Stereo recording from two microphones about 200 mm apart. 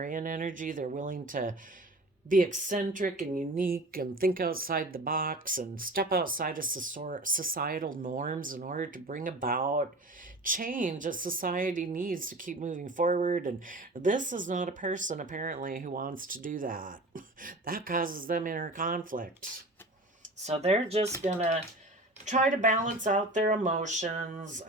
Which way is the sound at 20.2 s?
35° right (ahead or behind).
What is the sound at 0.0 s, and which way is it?
A woman's voice, 40° right (ahead or behind).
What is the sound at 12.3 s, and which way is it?
Speech, 40° right (ahead or behind).